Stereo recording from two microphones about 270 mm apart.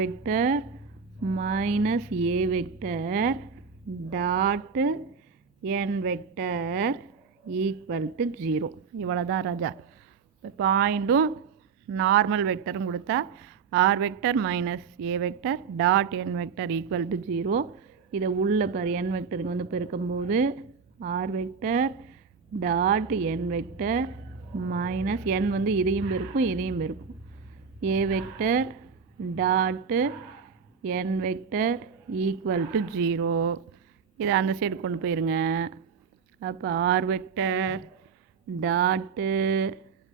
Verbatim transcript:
vector minus a vector dot n vector equal to zero. இவ்வளவுதான் ராஜா. பாயிண்டும் normal வெக்டரும் கொடுத்தா r vector minus a vector dot n vector equal to zero. இதை உள்ள பாரு n வெக்டருக்கு வந்து பெருக்கும்போது r vector dot n vector minus n வந்து இதையும் பெருக்கும் இதையும் பெருக்கும் a vector dot n vector equal to zero. இதை அந்த சைடு கொண்டு போயிருங்க. அப்போ r vector dot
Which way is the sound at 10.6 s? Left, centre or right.
Right.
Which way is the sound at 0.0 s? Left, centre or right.
Right.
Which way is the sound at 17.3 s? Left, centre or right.
Right.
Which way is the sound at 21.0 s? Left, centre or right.
Right.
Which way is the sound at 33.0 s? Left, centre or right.
Right.